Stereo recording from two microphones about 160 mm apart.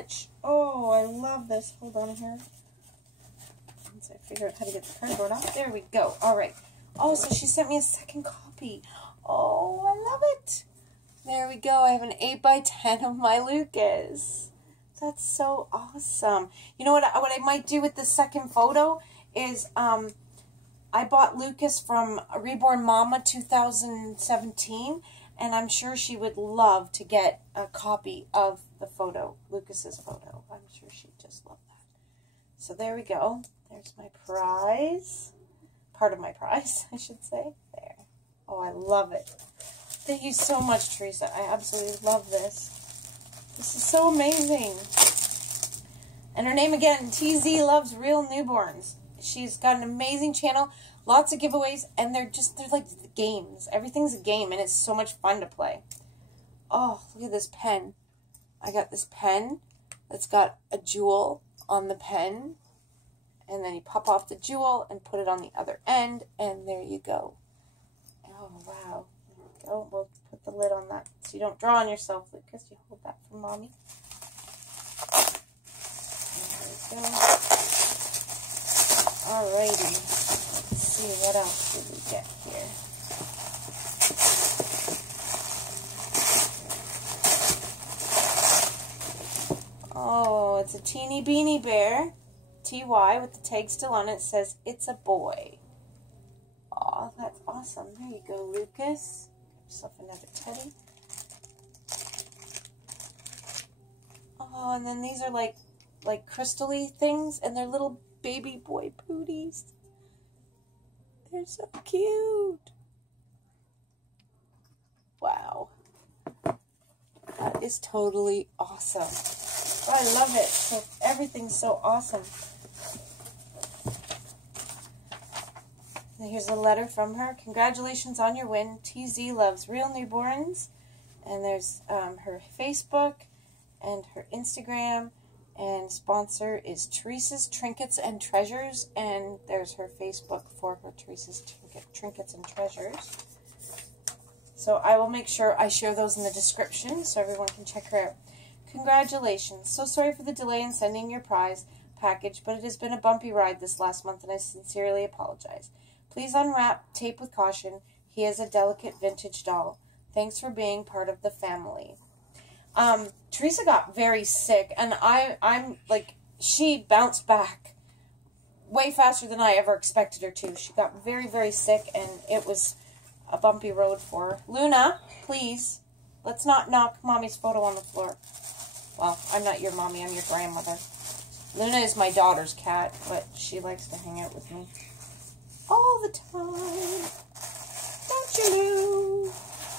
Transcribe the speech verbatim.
Oh, I love this. Hold on here. Once I figure out how to get the cardboard off. There we go. All right. Oh, so she sent me a second copy. Oh, I love it. There we go. I have an eight by ten of my Lucas. That's so awesome. You know what, what I might do with the second photo is um, I bought Lucas from Reborn Mama two thousand seventeen, and I'm sure she would love to get a copy of the photo, Lucas's photo. I'm sure she'd just love that. So there we go. There's my prize. Part of my prize, I should say. There. Oh, I love it. Thank you so much, Teresa. I absolutely love this. This is so amazing. And her name again, T Z Loves Real Newborns. She's got an amazing channel, lots of giveaways, and they're just, they're like games. Everything's a game, and it's so much fun to play. Oh, look at this pen. I got this pen that's got a jewel on the pen, and then you pop off the jewel and put it on the other end, and there you go. Oh, wow. There we go. We'll put the lid on that so you don't draw on yourself, Lucas. You hold that for Mommy. There we go. Alrighty. Let's see, what else did we get here? Oh, it's a teeny beanie bear. T Y with the tag still on it. It says, it's a boy. Oh, that's awesome. There you go, Lucas. Get yourself another teddy. Oh, and then these are like like crystal-y things, and they're little baby boy booties. They're so cute. Wow. That is totally awesome. Oh, I love it. So everything's so awesome. And here's a letter from her. Congratulations on your win. T Z Loves Real Newborns. And there's um, her Facebook and her Instagram. And sponsor is Teresa's Trinkets and Treasures. And there's her Facebook for her Teresa's Trinket, Trinkets and Treasures. So I will make sure I share those in the description so everyone can check her out. Congratulations. So sorry for the delay in sending your prize package, but it has been a bumpy ride this last month, and I sincerely apologize. Please unwrap, tape with caution. He is a delicate vintage doll. Thanks for being part of the family. Um, Teresa got very sick, and I, I'm like, she bounced back way faster than I ever expected her to. She got very, very sick, and it was a bumpy road for her. Luna, please, let's not knock Mommy's photo on the floor. Well, I'm not your mommy, I'm your grandmother. Luna is my daughter's cat, but she likes to hang out with me all the time. Don't you, Lou?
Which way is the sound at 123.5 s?
35° right (ahead or behind).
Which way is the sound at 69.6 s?
35° right (ahead or behind).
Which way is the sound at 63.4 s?
30° right (ahead or behind).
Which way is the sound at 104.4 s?
35° right (ahead or behind).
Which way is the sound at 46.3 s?
40° right (ahead or behind).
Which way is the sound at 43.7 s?
35° right (ahead or behind).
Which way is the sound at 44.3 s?
30° right (ahead or behind).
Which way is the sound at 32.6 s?
30° right (ahead or behind).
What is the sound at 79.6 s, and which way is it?
Speech, 20° right (ahead or behind).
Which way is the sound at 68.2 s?
30° right (ahead or behind).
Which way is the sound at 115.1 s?
40° right (ahead or behind).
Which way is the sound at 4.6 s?
35° right (ahead or behind).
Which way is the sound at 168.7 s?
35° right (ahead or behind).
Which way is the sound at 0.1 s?
45° right (ahead or behind).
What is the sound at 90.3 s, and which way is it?
A woman's voice, 35° right (ahead or behind).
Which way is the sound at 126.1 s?
40° right (ahead or behind).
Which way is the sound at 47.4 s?
35° right (ahead or behind).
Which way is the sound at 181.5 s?
35° right (ahead or behind).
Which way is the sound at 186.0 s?
35° right (ahead or behind).